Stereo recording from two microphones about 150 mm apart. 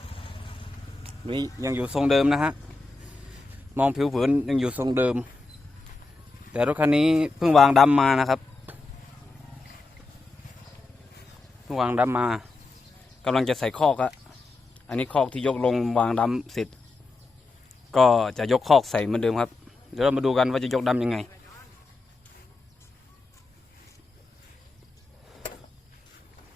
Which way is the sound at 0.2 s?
35° left (ahead or behind).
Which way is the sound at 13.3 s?
Centre (ahead or behind).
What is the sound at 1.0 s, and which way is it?
Vehicle, 35° right (ahead or behind).